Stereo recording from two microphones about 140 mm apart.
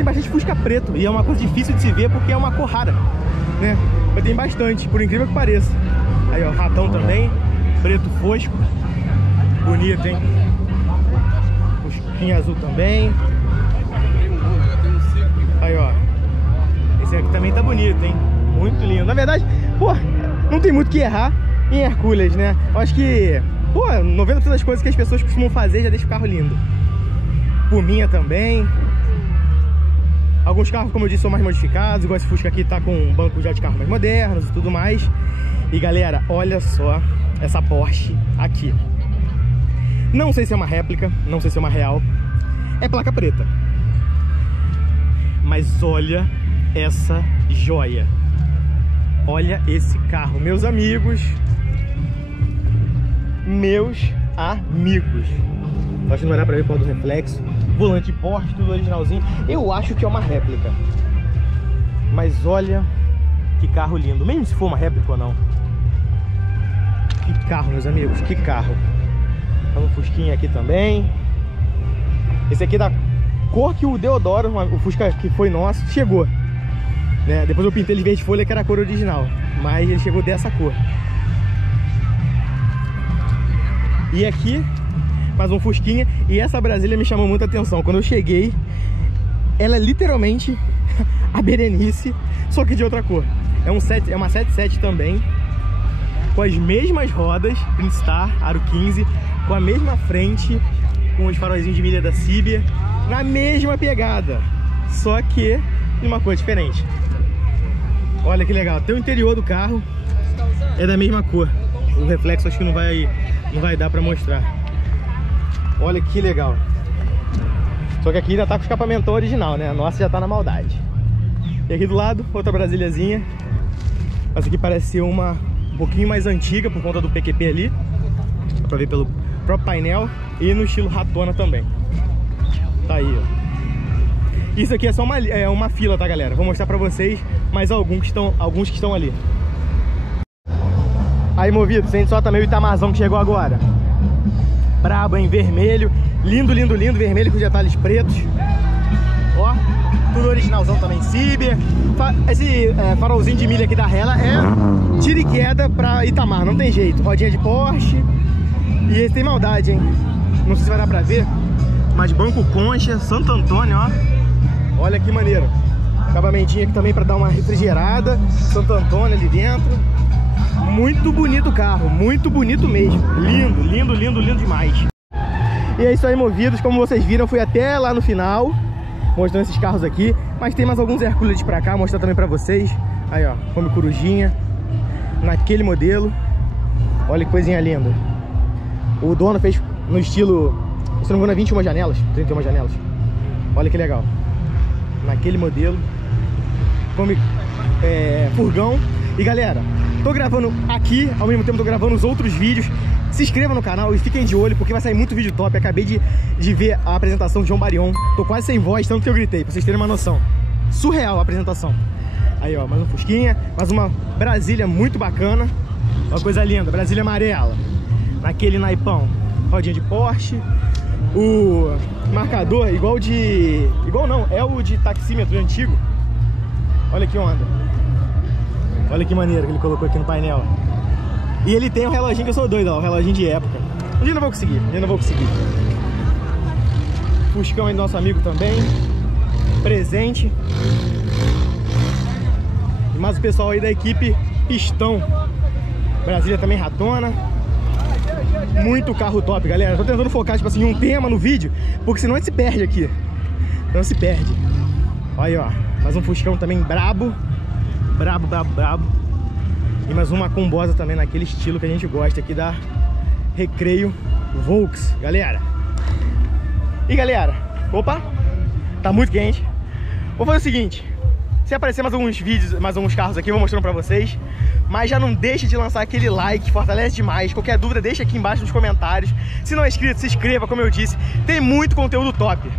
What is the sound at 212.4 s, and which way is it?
A man's voice, 20° left (ahead or behind).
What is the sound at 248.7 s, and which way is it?
Speech, 30° left (ahead or behind).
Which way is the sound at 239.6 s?
25° left (ahead or behind).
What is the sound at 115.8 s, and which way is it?
Speech, 20° left (ahead or behind).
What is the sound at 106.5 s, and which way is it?
Speech, centre (ahead or behind).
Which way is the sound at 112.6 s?
20° left (ahead or behind).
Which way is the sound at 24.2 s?
25° left (ahead or behind).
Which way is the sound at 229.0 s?
20° left (ahead or behind).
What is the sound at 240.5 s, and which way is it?
Vehicle, centre (ahead or behind).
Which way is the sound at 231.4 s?
20° left (ahead or behind).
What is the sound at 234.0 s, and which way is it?
A man's voice, 25° left (ahead or behind).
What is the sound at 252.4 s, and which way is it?
Speech, 30° left (ahead or behind).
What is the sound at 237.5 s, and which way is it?
Speech, 25° left (ahead or behind).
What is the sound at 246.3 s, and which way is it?
Speech, 20° left (ahead or behind).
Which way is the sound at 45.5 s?
20° left (ahead or behind).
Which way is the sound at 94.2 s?
20° left (ahead or behind).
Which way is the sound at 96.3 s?
20° left (ahead or behind).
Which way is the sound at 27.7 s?
20° left (ahead or behind).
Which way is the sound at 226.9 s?
25° left (ahead or behind).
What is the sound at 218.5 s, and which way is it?
A man's voice, 20° left (ahead or behind).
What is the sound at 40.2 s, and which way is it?
Speech, 20° left (ahead or behind).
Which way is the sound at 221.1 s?
25° left (ahead or behind).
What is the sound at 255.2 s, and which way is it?
Speech, 25° left (ahead or behind).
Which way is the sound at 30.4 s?
25° left (ahead or behind).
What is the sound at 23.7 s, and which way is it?
Music, 25° left (ahead or behind).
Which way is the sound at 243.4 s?
25° left (ahead or behind).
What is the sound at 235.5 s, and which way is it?
Music, centre (ahead or behind).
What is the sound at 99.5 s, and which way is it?
Speech, 25° left (ahead or behind).